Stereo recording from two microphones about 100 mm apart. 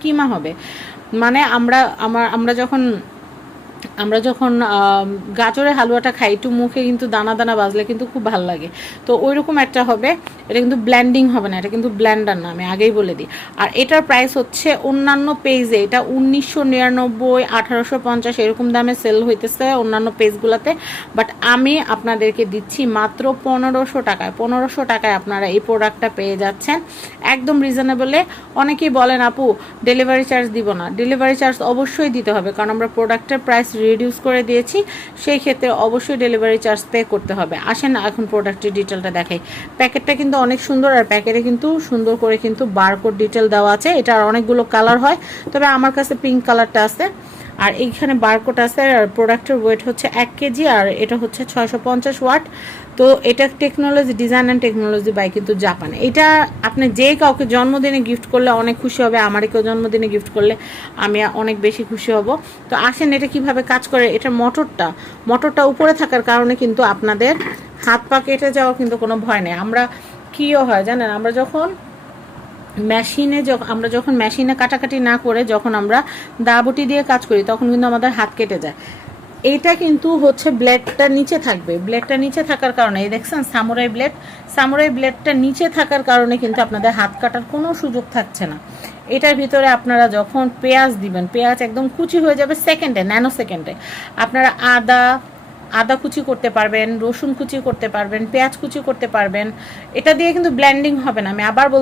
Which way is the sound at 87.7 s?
35° right (ahead or behind).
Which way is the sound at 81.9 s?
15° right (ahead or behind).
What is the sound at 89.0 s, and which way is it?
A woman's voice, 25° right (ahead or behind).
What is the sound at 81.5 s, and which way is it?
A woman's voice, 35° right (ahead or behind).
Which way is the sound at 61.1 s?
5° right (ahead or behind).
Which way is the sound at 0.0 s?
10° right (ahead or behind).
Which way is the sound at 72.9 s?
20° right (ahead or behind).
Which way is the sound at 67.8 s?
20° right (ahead or behind).